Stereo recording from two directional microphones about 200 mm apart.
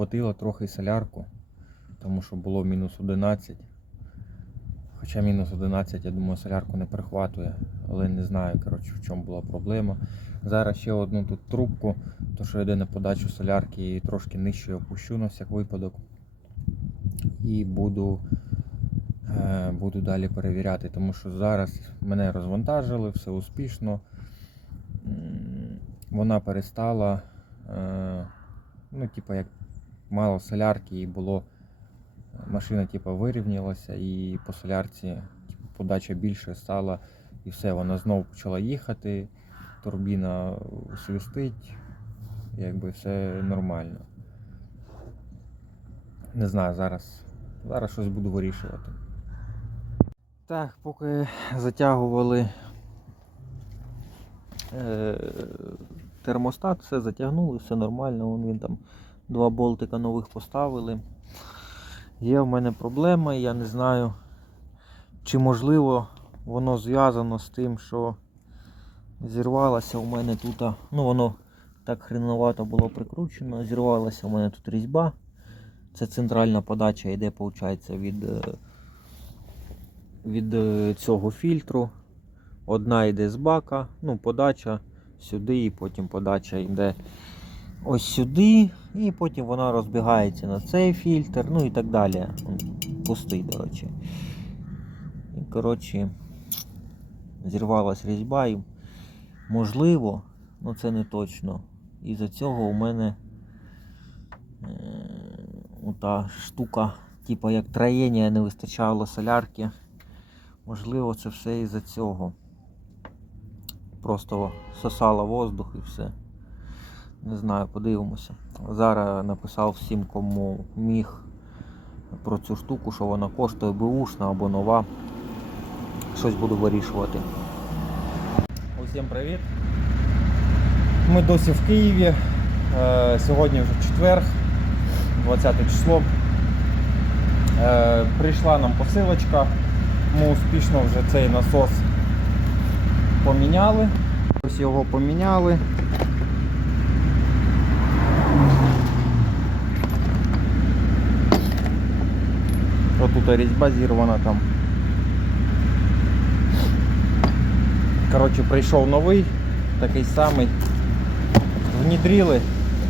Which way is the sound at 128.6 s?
10° left (ahead or behind).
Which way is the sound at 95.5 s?
Centre (ahead or behind).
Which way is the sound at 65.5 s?
10° left (ahead or behind).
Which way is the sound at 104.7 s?
15° left (ahead or behind).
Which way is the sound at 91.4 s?
15° left (ahead or behind).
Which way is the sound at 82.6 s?
5° left (ahead or behind).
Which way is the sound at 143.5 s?
15° left (ahead or behind).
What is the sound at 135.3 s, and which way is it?
Speech, 10° left (ahead or behind).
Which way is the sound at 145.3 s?
5° right (ahead or behind).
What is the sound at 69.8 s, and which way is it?
Speech, 15° left (ahead or behind).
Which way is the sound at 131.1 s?
10° left (ahead or behind).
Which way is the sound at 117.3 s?
5° left (ahead or behind).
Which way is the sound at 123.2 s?
5° left (ahead or behind).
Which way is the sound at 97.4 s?
Centre (ahead or behind).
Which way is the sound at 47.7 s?
15° left (ahead or behind).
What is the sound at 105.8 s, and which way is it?
Speech, 15° left (ahead or behind).